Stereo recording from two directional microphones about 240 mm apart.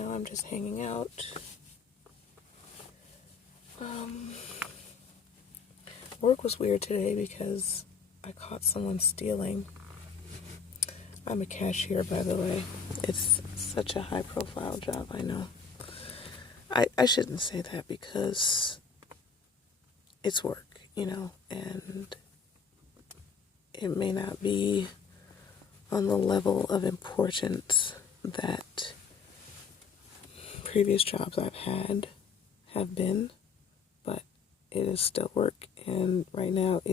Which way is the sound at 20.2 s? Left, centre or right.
Centre.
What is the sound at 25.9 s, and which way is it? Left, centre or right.
Speech, centre.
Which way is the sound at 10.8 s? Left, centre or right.
Left.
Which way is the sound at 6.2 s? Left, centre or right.
Left.